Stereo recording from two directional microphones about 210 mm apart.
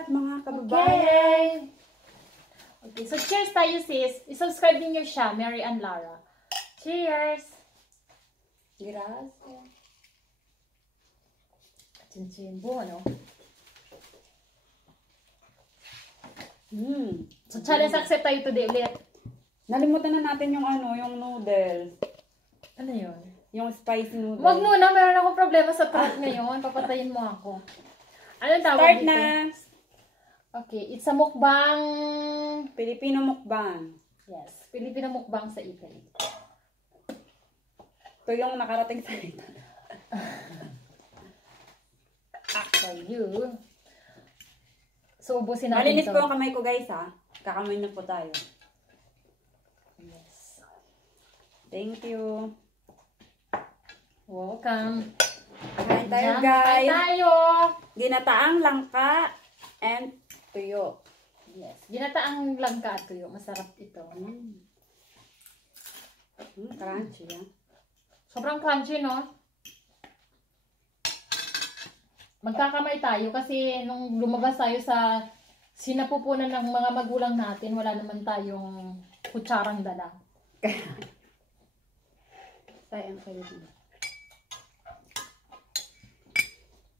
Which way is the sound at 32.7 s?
10° right (ahead or behind).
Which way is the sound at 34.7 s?
10° left (ahead or behind).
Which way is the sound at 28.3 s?
5° left (ahead or behind).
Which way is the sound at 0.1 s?
15° right (ahead or behind).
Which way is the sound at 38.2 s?
10° right (ahead or behind).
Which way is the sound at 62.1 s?
10° left (ahead or behind).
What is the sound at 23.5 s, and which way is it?
Speech, 10° right (ahead or behind).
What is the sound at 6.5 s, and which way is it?
Dishes, 10° left (ahead or behind).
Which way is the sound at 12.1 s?
10° left (ahead or behind).